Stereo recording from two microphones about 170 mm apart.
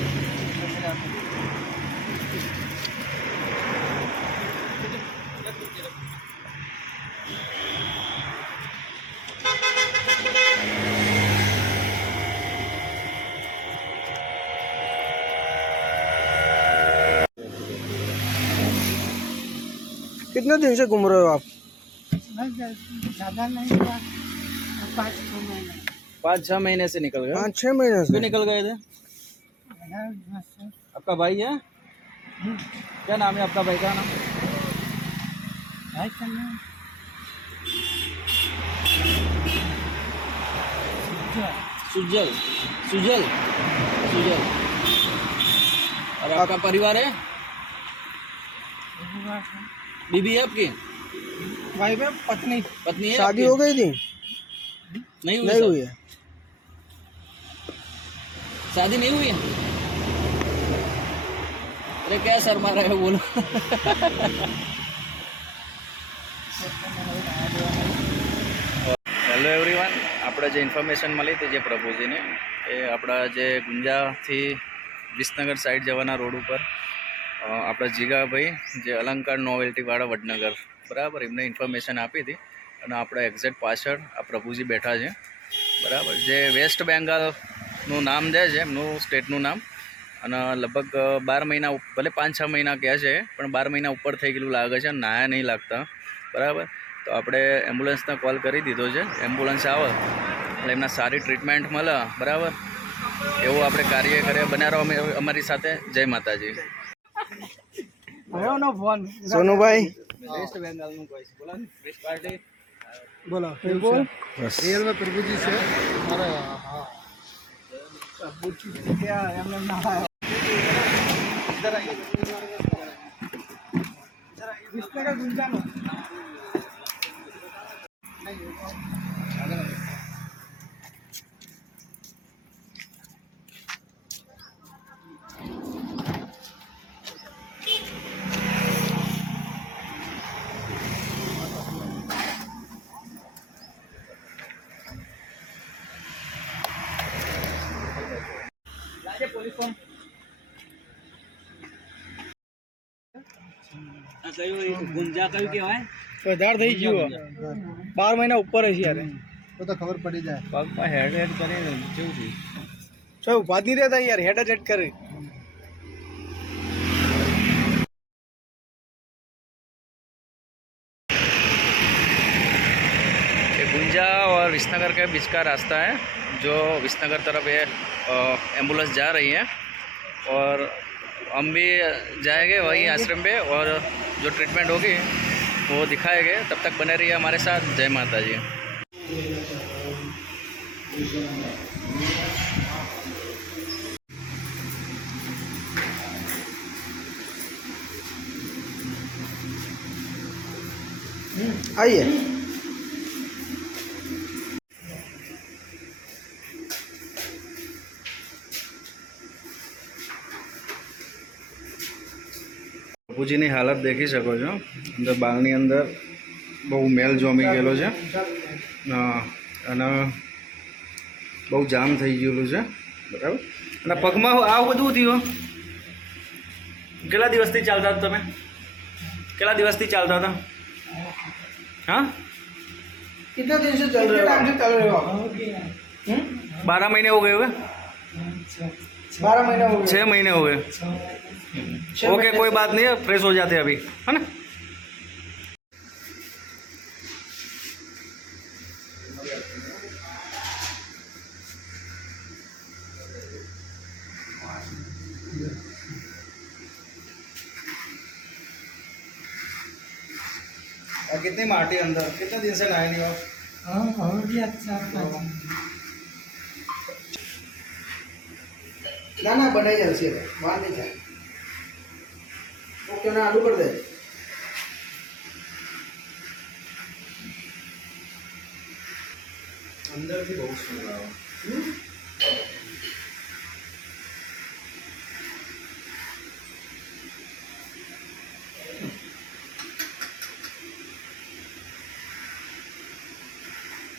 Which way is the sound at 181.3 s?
Centre (ahead or behind).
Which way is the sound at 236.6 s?
15° left (ahead or behind).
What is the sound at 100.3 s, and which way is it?
Speech, 5° right (ahead or behind).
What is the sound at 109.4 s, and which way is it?
Speech, centre (ahead or behind).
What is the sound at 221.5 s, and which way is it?
Speech, 10° right (ahead or behind).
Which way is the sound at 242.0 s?
15° left (ahead or behind).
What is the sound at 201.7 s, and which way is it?
A man's voice, 5° left (ahead or behind).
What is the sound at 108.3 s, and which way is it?
Speech, 20° right (ahead or behind).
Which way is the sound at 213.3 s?
5° right (ahead or behind).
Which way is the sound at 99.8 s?
35° right (ahead or behind).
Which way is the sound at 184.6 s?
5° left (ahead or behind).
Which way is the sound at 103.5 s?
25° right (ahead or behind).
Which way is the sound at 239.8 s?
15° left (ahead or behind).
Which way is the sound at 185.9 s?
5° left (ahead or behind).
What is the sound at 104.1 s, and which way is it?
Speech, centre (ahead or behind).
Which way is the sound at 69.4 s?
5° left (ahead or behind).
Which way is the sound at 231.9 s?
10° left (ahead or behind).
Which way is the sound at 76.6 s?
50° left (ahead or behind).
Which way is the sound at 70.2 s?
5° left (ahead or behind).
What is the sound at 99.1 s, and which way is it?
Speech, 25° right (ahead or behind).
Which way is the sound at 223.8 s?
5° left (ahead or behind).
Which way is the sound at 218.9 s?
5° right (ahead or behind).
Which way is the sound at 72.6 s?
Centre (ahead or behind).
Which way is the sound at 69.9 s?
20° left (ahead or behind).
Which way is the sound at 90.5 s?
Centre (ahead or behind).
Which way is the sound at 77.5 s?
5° left (ahead or behind).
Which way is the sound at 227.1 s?
15° left (ahead or behind).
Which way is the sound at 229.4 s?
15° left (ahead or behind).